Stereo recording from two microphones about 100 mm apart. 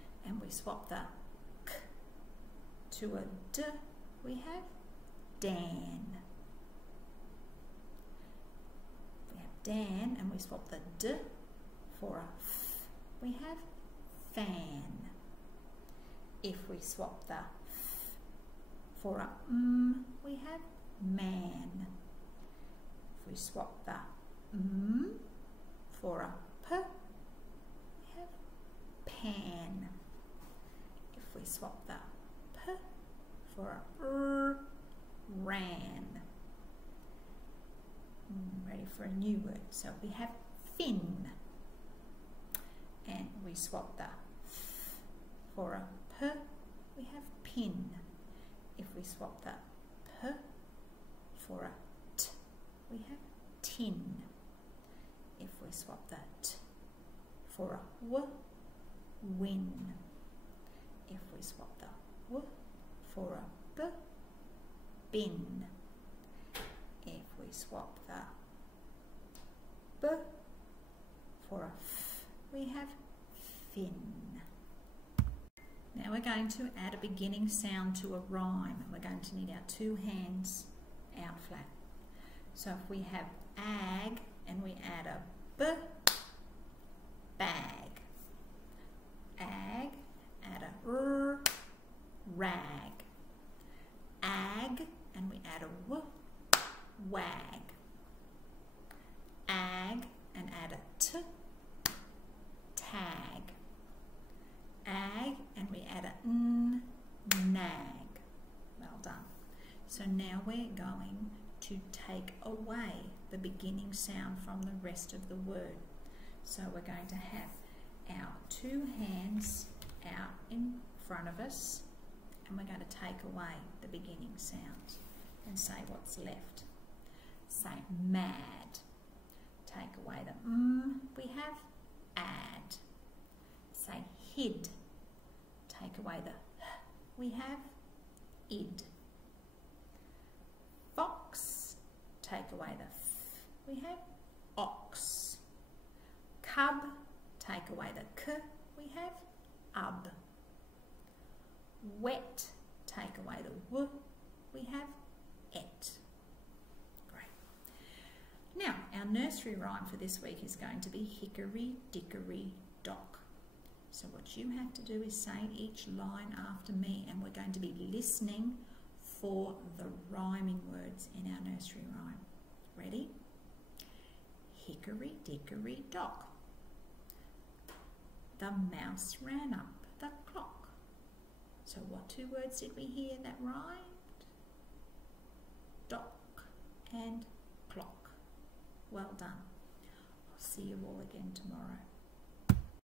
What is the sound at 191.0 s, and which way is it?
A woman's voice, centre (ahead or behind).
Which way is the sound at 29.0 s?
Centre (ahead or behind).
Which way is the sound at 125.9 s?
5° left (ahead or behind).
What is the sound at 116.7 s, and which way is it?
A woman's voice, centre (ahead or behind).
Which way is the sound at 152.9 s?
10° left (ahead or behind).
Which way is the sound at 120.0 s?
5° left (ahead or behind).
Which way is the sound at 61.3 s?
5° left (ahead or behind).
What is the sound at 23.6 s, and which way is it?
Speech, 5° left (ahead or behind).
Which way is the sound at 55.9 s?
5° left (ahead or behind).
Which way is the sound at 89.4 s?
5° left (ahead or behind).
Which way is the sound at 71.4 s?
10° left (ahead or behind).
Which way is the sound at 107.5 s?
5° left (ahead or behind).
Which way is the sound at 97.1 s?
5° left (ahead or behind).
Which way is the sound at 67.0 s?
Centre (ahead or behind).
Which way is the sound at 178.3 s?
Centre (ahead or behind).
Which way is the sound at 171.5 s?
5° left (ahead or behind).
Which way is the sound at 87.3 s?
5° left (ahead or behind).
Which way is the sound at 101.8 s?
5° right (ahead or behind).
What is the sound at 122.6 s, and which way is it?
A woman's voice, 5° left (ahead or behind).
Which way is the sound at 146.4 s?
Centre (ahead or behind).